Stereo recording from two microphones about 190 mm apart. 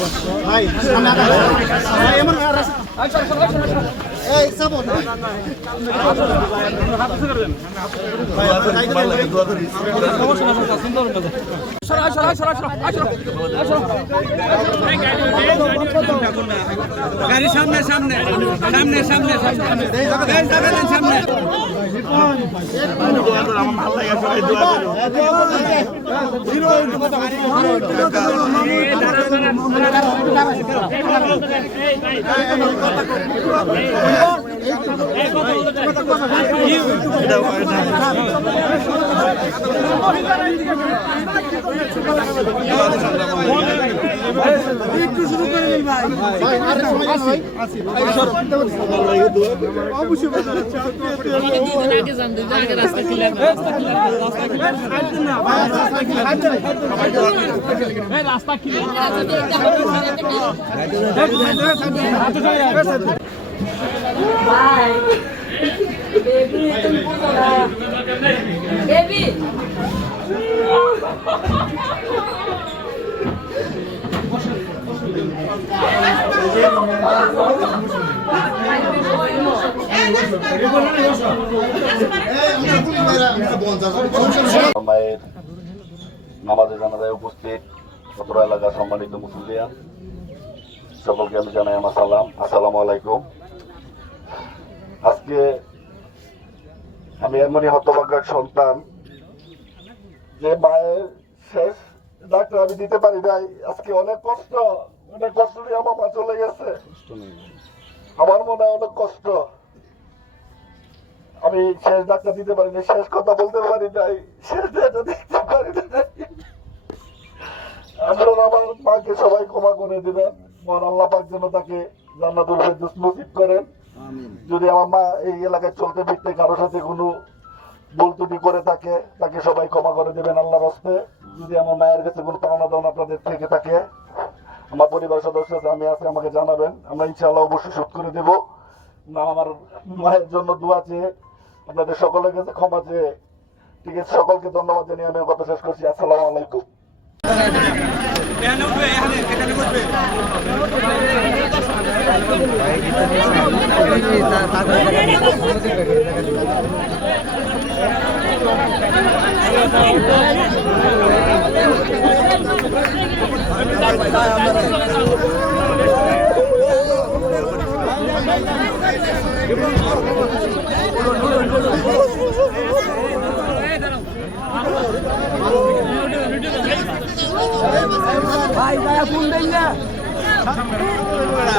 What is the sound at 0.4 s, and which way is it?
A man's voice, 20° left (ahead or behind).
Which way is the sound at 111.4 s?
25° left (ahead or behind).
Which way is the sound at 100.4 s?
20° left (ahead or behind).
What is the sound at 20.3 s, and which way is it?
Speech, 50° right (ahead or behind).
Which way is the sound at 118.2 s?
25° left (ahead or behind).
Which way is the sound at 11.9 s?
25° left (ahead or behind).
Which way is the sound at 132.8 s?
40° left (ahead or behind).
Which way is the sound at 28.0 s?
Centre (ahead or behind).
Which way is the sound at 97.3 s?
20° left (ahead or behind).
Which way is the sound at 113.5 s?
15° left (ahead or behind).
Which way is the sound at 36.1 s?
25° left (ahead or behind).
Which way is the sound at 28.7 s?
50° left (ahead or behind).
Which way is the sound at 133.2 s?
25° left (ahead or behind).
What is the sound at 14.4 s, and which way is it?
Speech, 70° right (ahead or behind).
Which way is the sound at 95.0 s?
20° left (ahead or behind).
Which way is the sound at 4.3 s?
25° left (ahead or behind).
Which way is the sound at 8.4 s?
15° left (ahead or behind).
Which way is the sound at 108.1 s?
20° left (ahead or behind).